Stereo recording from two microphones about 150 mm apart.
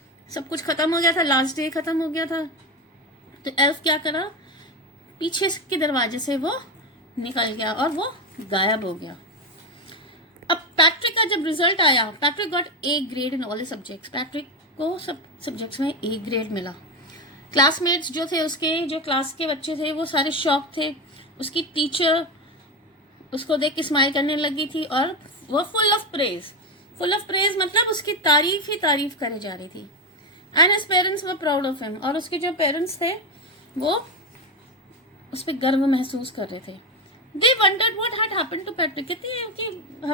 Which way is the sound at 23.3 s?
35° left (ahead or behind).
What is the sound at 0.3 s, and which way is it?
A woman's voice, 25° left (ahead or behind).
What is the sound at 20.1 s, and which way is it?
A woman's voice, 35° left (ahead or behind).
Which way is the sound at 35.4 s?
40° left (ahead or behind).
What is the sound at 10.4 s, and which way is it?
A woman's voice, 35° left (ahead or behind).